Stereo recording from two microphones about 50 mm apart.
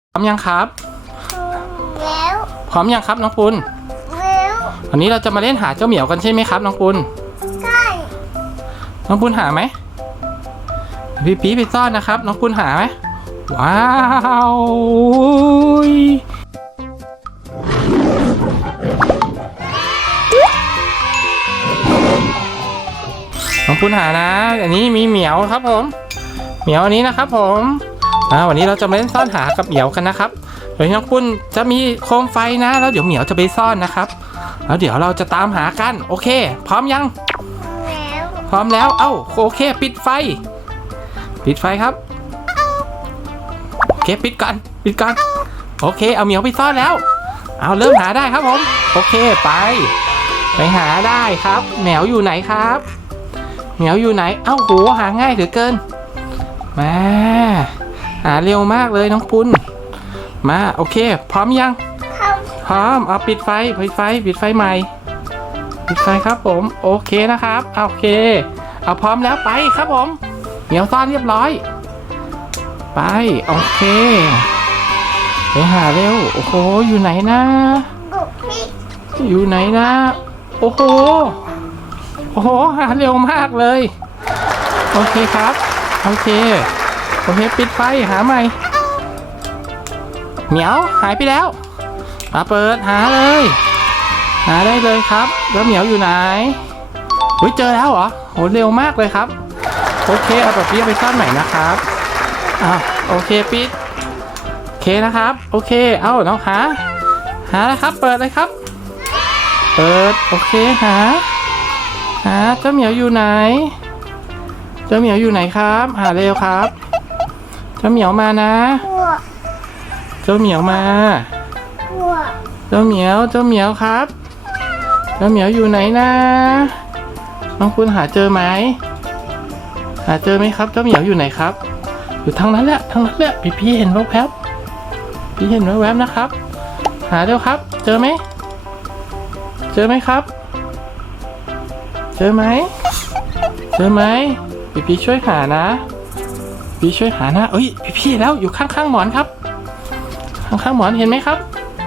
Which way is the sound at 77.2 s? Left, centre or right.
Centre.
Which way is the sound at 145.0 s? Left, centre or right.
Right.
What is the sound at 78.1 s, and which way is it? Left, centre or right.
Babbling, centre.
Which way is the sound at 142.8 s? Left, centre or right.
Centre.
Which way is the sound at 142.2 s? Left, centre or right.
Right.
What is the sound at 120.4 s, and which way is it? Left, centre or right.
Speech, right.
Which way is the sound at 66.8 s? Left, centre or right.
Centre.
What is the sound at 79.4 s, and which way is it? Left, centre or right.
Speech, centre.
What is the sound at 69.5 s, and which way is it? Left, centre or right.
Speech, right.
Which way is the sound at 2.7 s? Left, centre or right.
Centre.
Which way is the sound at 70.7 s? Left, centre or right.
Centre.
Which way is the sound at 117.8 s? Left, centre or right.
Right.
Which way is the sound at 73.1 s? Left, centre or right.
Centre.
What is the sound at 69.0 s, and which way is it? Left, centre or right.
Speech, right.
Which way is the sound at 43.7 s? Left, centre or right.
Centre.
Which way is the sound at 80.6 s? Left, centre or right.
Centre.